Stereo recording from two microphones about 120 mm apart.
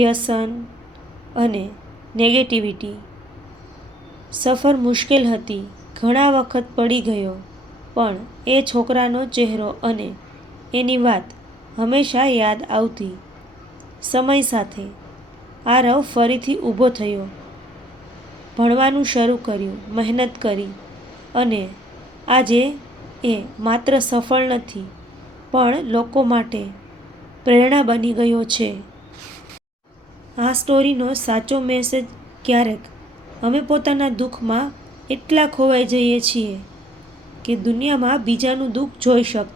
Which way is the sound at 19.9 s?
45° right (ahead or behind).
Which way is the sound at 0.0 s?
45° right (ahead or behind).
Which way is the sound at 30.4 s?
55° right (ahead or behind).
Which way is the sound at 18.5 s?
45° right (ahead or behind).